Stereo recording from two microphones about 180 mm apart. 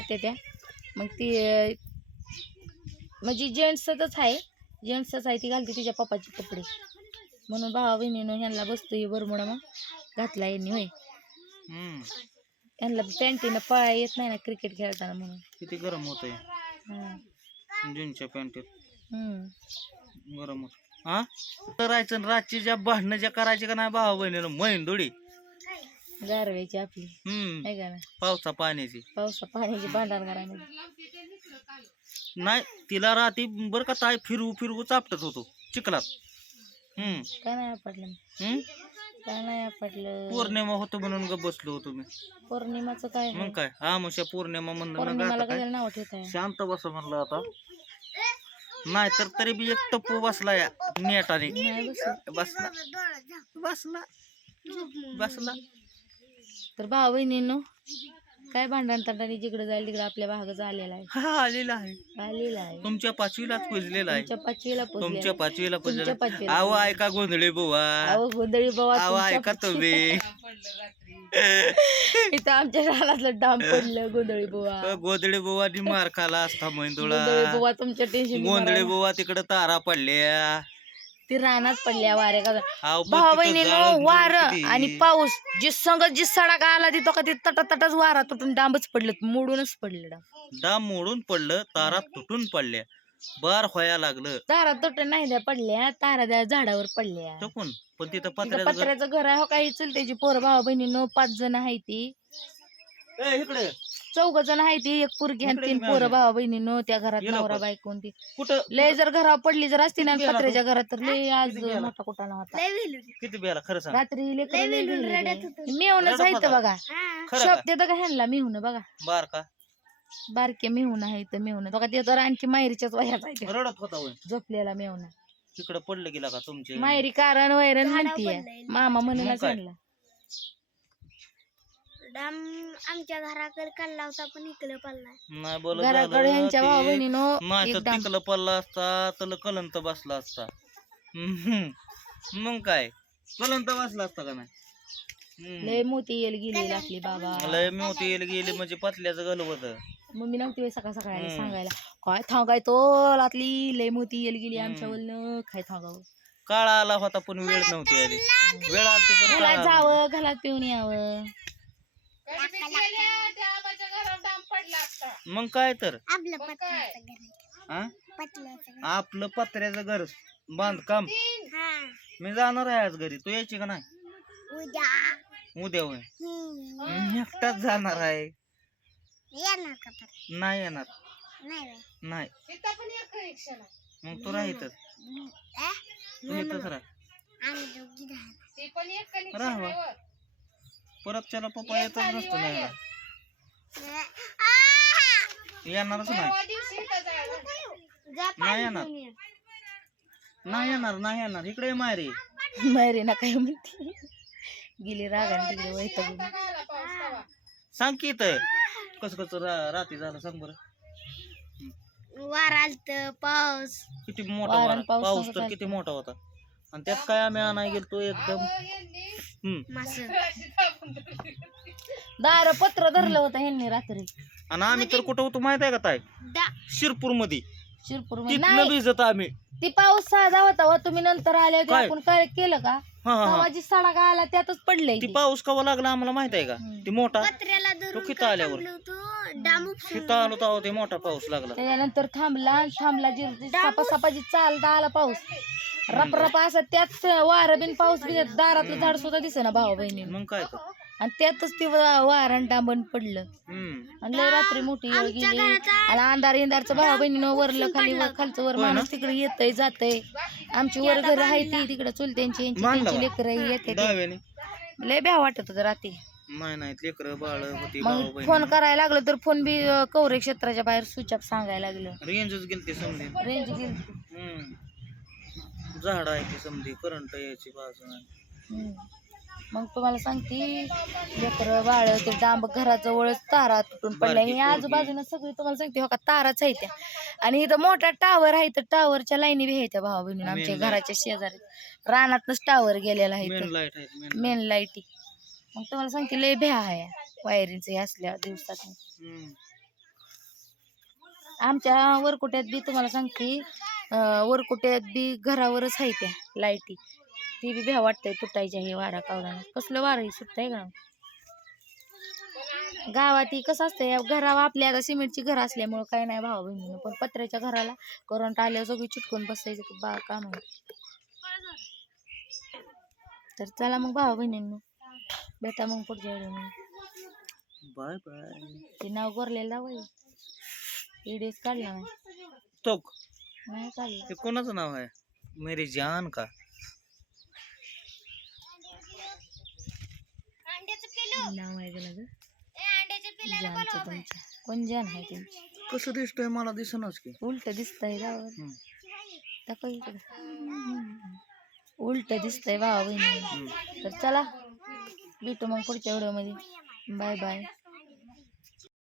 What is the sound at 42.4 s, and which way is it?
Speech, 35° right (ahead or behind).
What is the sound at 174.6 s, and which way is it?
A woman's voice, 25° left (ahead or behind).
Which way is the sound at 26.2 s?
30° right (ahead or behind).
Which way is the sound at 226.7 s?
10° left (ahead or behind).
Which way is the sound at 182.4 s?
35° right (ahead or behind).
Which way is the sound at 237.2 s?
20° left (ahead or behind).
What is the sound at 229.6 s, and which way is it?
A woman's voice, 25° right (ahead or behind).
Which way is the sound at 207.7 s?
10° left (ahead or behind).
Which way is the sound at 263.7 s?
40° left (ahead or behind).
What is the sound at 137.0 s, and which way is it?
Speech, 20° right (ahead or behind).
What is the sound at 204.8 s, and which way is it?
A child's voice, 35° right (ahead or behind).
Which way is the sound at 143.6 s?
5° left (ahead or behind).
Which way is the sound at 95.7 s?
25° right (ahead or behind).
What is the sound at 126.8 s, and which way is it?
Speech, 35° right (ahead or behind).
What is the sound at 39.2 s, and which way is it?
Speech, 30° right (ahead or behind).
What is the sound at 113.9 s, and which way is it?
Speech, 35° right (ahead or behind).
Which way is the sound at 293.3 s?
50° left (ahead or behind).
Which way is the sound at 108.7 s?
35° right (ahead or behind).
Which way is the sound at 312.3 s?
45° right (ahead or behind).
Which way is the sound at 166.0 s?
15° left (ahead or behind).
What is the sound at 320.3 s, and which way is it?
Speech, 10° left (ahead or behind).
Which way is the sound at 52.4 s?
10° left (ahead or behind).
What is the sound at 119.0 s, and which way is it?
Speech, 5° right (ahead or behind).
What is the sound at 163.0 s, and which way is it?
Child singing, 40° right (ahead or behind).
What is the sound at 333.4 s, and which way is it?
Speech, 30° right (ahead or behind).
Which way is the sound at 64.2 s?
30° right (ahead or behind).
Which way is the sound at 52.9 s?
35° left (ahead or behind).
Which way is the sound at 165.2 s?
5° left (ahead or behind).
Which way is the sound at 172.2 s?
Centre (ahead or behind).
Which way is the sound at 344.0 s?
25° right (ahead or behind).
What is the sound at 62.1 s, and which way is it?
Speech, 30° right (ahead or behind).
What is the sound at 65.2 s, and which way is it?
Speech, 10° left (ahead or behind).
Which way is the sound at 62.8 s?
10° left (ahead or behind).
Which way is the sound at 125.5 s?
10° right (ahead or behind).